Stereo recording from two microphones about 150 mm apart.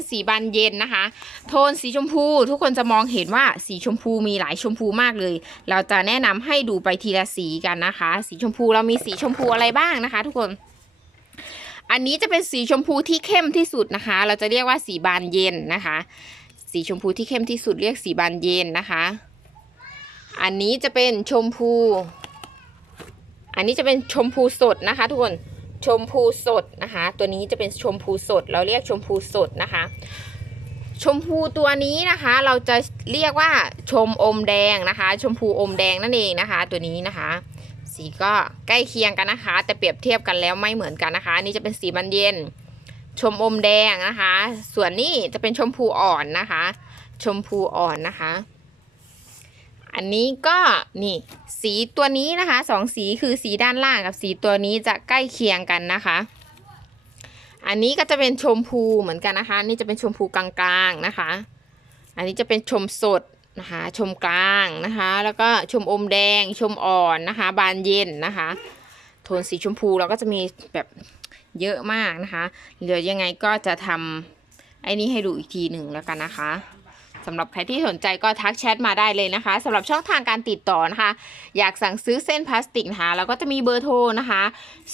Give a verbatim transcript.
สีบานเย็นนะคะโทนสีชมพูทุกคนจะมองเห็นว่าสีชมพูมีหลายชมพูมากเลยเราจะแนะนำให้ดูไปทีละสีกันนะคะสีชมพูเรามีสีชมพูอะไรบ้างนะคะทุกคนอันนี้จะเป็นสีชมพูที่เข้มที่สุดนะคะเราจะเรียกว่าสีบานเย็นนะคะสีชมพูที่เข้มที่สุดเรียกสีบานเย็นนะคะอันนี้จะเป็นชมพูอันนี้จะเป็นชมพูสดนะคะทุกคนชมพูสดนะคะตัวนี้จะเป็นชมพูสดเราเรียกชมพูสดนะคะชมพูตัวนี้นะคะเราจะเรียกว่าชมอมแดงนะคะชมพูอมแดงนั่นเองนะคะตัวนี้นะคะสีก็ใกล้เคียงกันนะคะแต่เปรียบเทียบกันแล้วไม่เหมือนกันนะคะอันนี้จะเป็นสีบานเย็นชมอมแดงนะคะส่วนนี้จะเป็นชมพูอ่อนนะคะชมพูอ่อนนะคะอันนี้ก็นี่สีตัวนี้นะคะสองสีคือสีด้านล่างกับสีตัวนี้จะใกล้เคียงกันนะคะอันนี้ก็จะเป็นชมพูเหมือนกันนะคะนี่จะเป็นชมพูกลางๆนะคะอันนี้จะเป็นชมสดนะคะชมกลางนะคะแล้วก็ชมอมแดงชมอ่อนนะคะบานเย็นนะคะโทนสีชมพูเราก็จะมีแบบเยอะมากนะคะเดี๋ยวยังไงก็จะทำไอ้นี้ให้ดูอีกทีหนึ่งแล้วกันนะคะสำหรับใครที่สนใจก็ทักแชทมาได้เลยนะคะสำหรับช่องทางการติดต่อนะคะอยากสั่งซื้อเส้นพลาสติกนะคะแล้วก็จะมีเบอร์โทรนะคะ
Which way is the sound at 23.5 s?
5° right (ahead or behind).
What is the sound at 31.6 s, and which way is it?
A woman's voice, 5° right (ahead or behind).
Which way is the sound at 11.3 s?
10° left (ahead or behind).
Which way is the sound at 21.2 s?
Centre (ahead or behind).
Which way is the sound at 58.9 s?
15° right (ahead or behind).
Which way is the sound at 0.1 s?
5° left (ahead or behind).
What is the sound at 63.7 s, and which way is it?
Speech, centre (ahead or behind).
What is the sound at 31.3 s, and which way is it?
Speech, 15° left (ahead or behind).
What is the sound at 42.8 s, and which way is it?
Speech, 10° right (ahead or behind).